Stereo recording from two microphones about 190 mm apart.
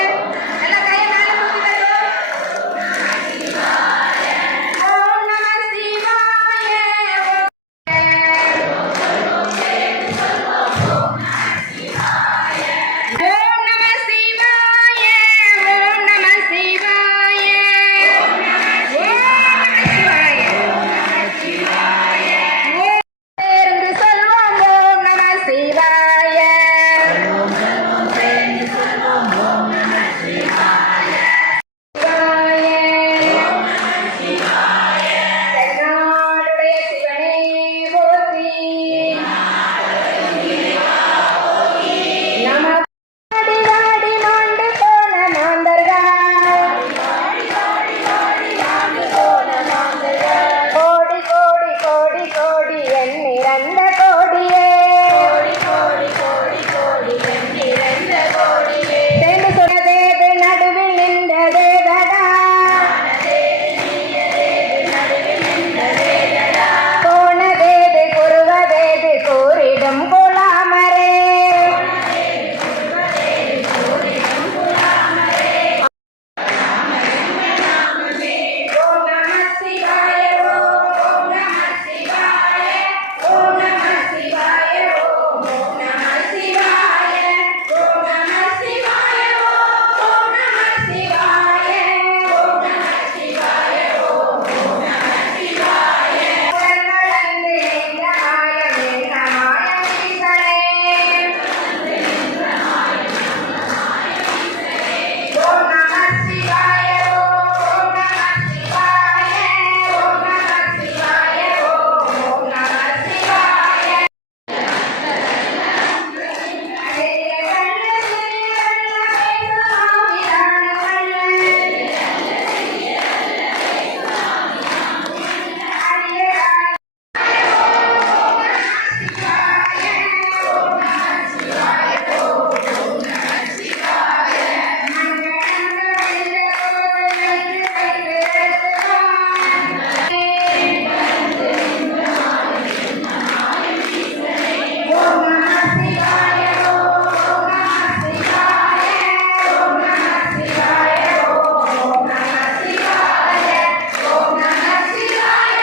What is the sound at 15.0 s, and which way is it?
Cat, 60° right (ahead or behind).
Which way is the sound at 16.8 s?
55° right (ahead or behind).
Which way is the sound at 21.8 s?
50° right (ahead or behind).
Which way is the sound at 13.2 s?
65° right (ahead or behind).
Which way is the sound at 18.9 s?
50° right (ahead or behind).